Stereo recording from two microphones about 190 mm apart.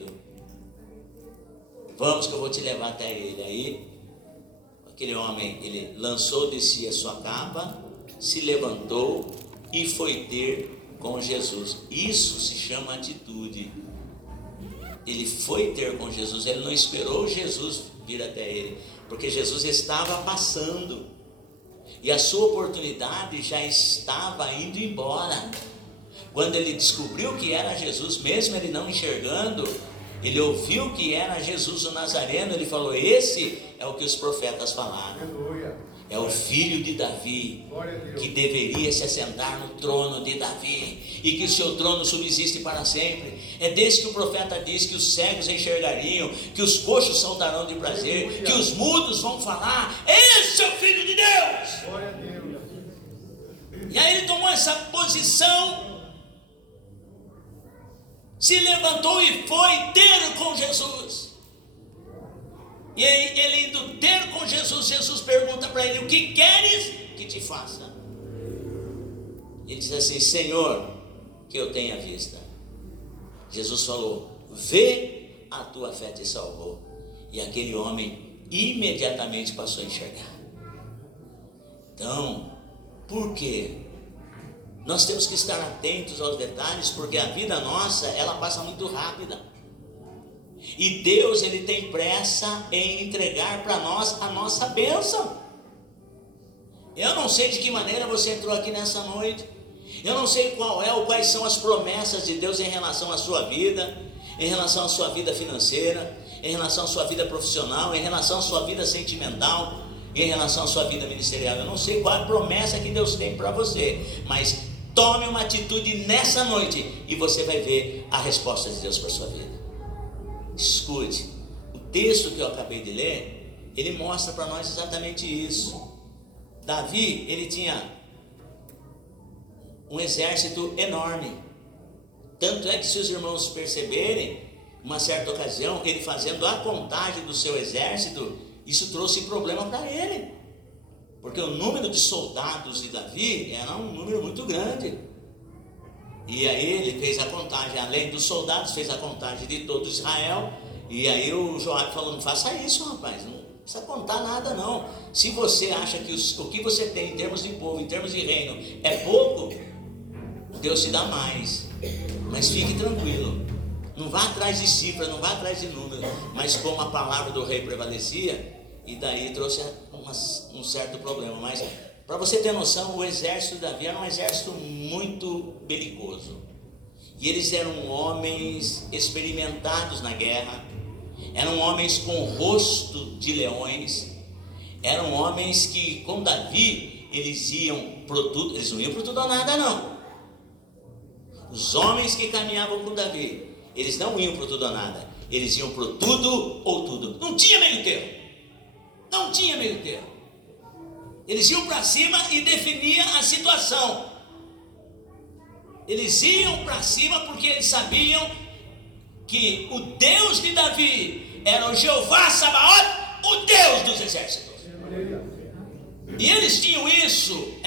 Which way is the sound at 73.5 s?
25° left (ahead or behind).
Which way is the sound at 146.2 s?
20° left (ahead or behind).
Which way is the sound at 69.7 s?
25° left (ahead or behind).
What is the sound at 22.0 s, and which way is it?
A man's voice, 25° left (ahead or behind).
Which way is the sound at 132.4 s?
20° left (ahead or behind).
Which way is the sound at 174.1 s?
25° left (ahead or behind).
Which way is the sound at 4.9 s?
20° left (ahead or behind).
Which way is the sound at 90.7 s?
25° left (ahead or behind).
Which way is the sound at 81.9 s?
20° left (ahead or behind).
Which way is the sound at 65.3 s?
20° left (ahead or behind).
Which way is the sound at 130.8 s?
25° left (ahead or behind).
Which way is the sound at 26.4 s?
25° left (ahead or behind).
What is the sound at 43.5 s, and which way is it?
A man's voice, 20° left (ahead or behind).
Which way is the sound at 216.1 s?
20° left (ahead or behind).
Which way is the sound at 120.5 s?
25° left (ahead or behind).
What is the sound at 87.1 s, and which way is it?
A man's voice, 25° left (ahead or behind).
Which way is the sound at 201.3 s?
25° left (ahead or behind).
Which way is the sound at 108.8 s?
25° left (ahead or behind).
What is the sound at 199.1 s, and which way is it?
A woman's voice, 25° left (ahead or behind).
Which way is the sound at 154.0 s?
25° left (ahead or behind).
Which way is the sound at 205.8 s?
20° left (ahead or behind).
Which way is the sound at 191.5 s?
25° left (ahead or behind).